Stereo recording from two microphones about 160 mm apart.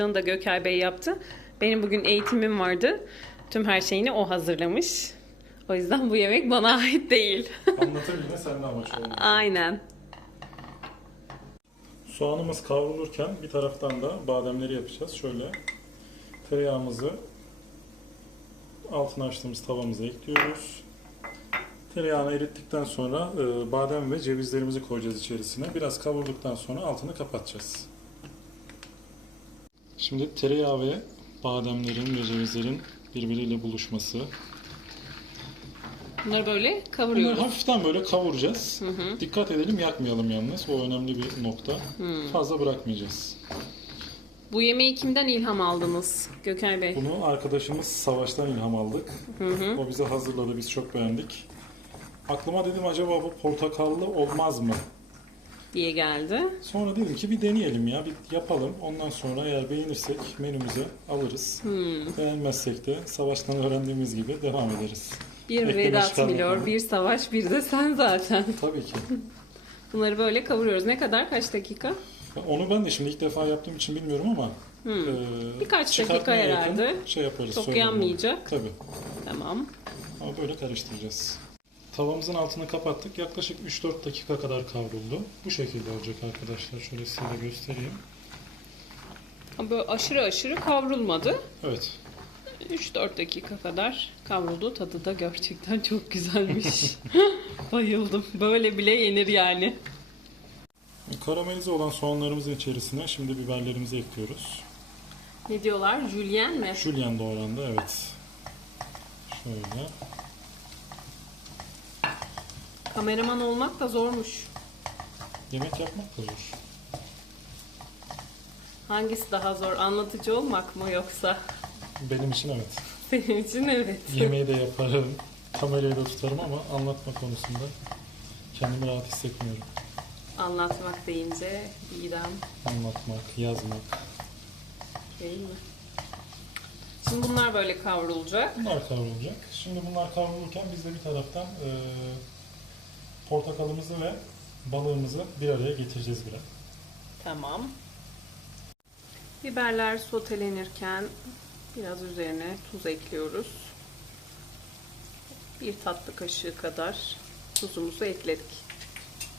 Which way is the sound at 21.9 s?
35° left (ahead or behind).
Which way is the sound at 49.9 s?
80° right.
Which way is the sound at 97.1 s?
25° left (ahead or behind).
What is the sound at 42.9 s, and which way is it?
Speech, 55° right (ahead or behind).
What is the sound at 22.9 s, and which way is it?
Mantra, 35° left (ahead or behind).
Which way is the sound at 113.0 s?
40° left (ahead or behind).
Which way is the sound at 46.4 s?
30° left (ahead or behind).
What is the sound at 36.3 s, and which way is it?
A woman's voice, 25° left (ahead or behind).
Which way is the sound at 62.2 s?
70° right (ahead or behind).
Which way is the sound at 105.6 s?
40° left (ahead or behind).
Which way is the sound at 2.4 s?
5° right (ahead or behind).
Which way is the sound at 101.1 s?
30° right (ahead or behind).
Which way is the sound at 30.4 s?
45° right (ahead or behind).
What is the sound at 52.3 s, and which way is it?
Speech, 60° right (ahead or behind).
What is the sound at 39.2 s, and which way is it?
Speech, 55° right (ahead or behind).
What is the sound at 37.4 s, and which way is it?
Speech, 55° right (ahead or behind).